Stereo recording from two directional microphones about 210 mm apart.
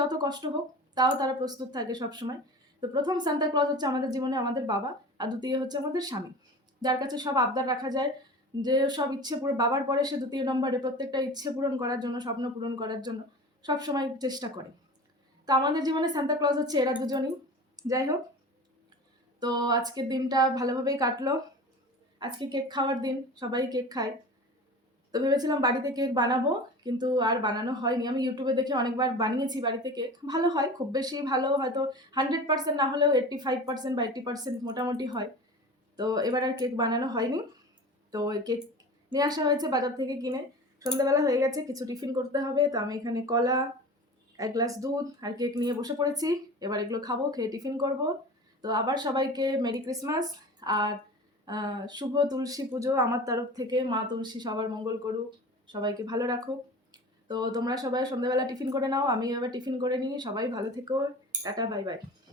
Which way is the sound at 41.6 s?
15° right (ahead or behind).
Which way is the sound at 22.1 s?
20° right (ahead or behind).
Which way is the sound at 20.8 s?
15° right (ahead or behind).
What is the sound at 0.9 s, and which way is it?
Speech, 20° right (ahead or behind).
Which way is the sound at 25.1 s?
20° right (ahead or behind).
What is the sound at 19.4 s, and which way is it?
Speech, 20° right (ahead or behind).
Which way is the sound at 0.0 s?
20° right (ahead or behind).